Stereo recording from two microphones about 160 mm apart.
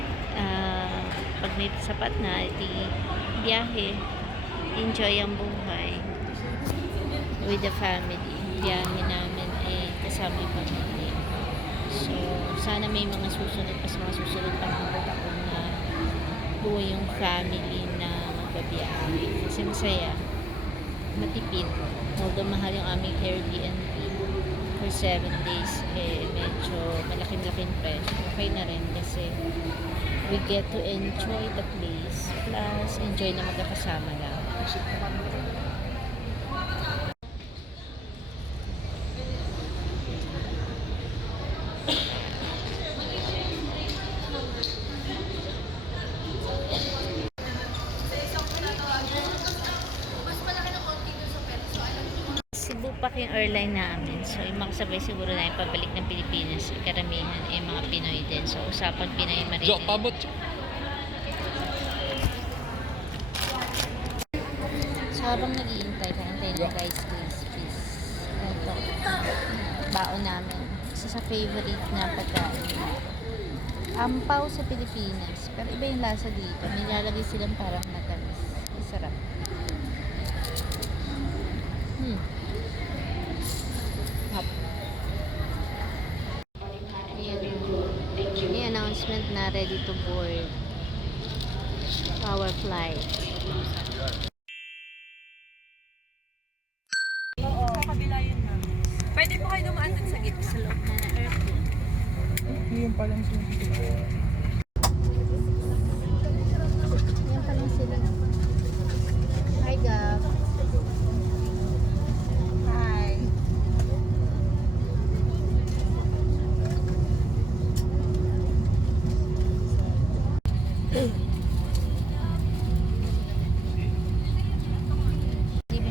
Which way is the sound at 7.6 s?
5° left (ahead or behind).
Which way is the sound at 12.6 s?
30° right (ahead or behind).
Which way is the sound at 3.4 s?
10° right (ahead or behind).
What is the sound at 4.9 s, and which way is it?
Speech, 5° right (ahead or behind).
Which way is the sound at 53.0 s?
15° right (ahead or behind).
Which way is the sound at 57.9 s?
60° right (ahead or behind).